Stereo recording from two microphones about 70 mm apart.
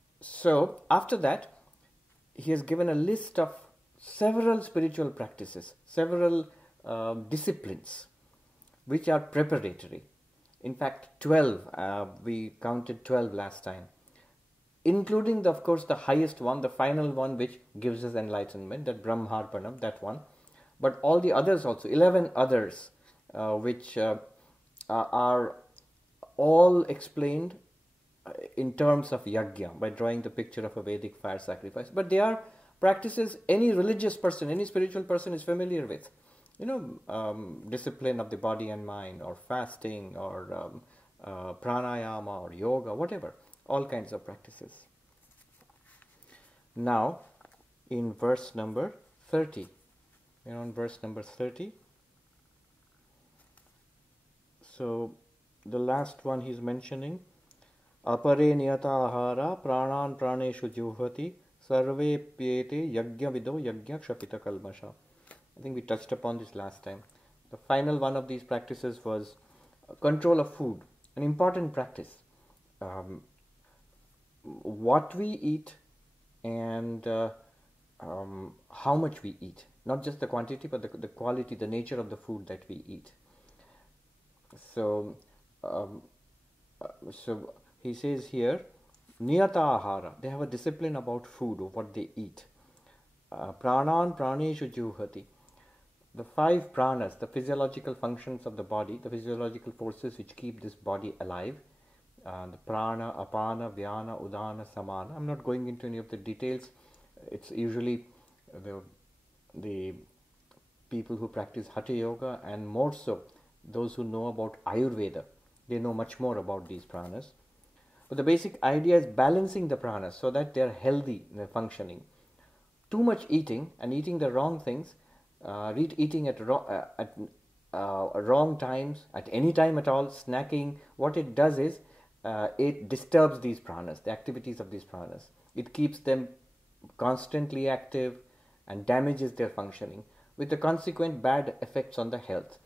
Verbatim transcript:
So after that, he has given a list of several spiritual practices, several uh, disciplines, which are preparatory. In fact, twelve, uh, we counted twelve last time, including, the, of course, the highest one, the final one, which gives us enlightenment, that Brahmarpanam, that one. But all the others also, eleven others, uh, which uh, are all explained in terms of yajna, by drawing the picture of a Vedic fire sacrifice. But they are practices any religious person, any spiritual person is familiar with. You know, um, discipline of the body and mind, or fasting, or um, uh, pranayama, or yoga, whatever. All kinds of practices. Now, in verse number thirty, you know, in verse number thirty, so the last one he's mentioning, apare niyata ahara pranan praneshu juhati sarve pyete yajna vido yajna kshapita kalmasha. I think we touched upon this last time. The final one of these practices was control of food, an important practice. Um, what we eat and uh, um, how much we eat. Not just the quantity, but the, the quality, the nature of the food that we eat. So, um, so he says here, niyata ahara, they have a discipline about food, or what they eat. Uh, pranan praneshu juhati. The five pranas, the physiological functions of the body, the physiological forces which keep this body alive, uh, the prana, apana, vyana, udana, samana. I'm not going into any of the details. It's usually the, the people who practice Hatha Yoga, and more so those who know about Ayurveda. They know much more about these pranas. But the basic idea is balancing the pranas so that they are healthy in their functioning. Too much eating and eating the wrong things, uh, eating at, ro- uh, at uh, wrong times, at any time at all, snacking, what it does is uh, it disturbs these pranas, the activities of these pranas. It keeps them constantly active and damages their functioning, with the consequent bad effects on the health.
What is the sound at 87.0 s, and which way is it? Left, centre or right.
Speech, left.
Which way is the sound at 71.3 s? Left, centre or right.
Centre.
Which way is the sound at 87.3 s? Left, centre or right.
Centre.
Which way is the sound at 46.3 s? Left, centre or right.
Centre.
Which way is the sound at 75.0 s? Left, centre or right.
Left.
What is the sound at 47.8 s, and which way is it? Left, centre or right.
Speech, centre.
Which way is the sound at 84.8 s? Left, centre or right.
Centre.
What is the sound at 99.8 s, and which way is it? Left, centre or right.
Speech, left.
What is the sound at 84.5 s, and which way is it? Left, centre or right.
Speech, left.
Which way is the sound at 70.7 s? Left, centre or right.
Centre.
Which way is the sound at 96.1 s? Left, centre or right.
Centre.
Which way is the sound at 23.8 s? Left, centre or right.
Centre.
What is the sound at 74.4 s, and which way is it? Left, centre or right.
Speech, centre.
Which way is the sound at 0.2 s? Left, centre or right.
Centre.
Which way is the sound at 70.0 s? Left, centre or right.
Centre.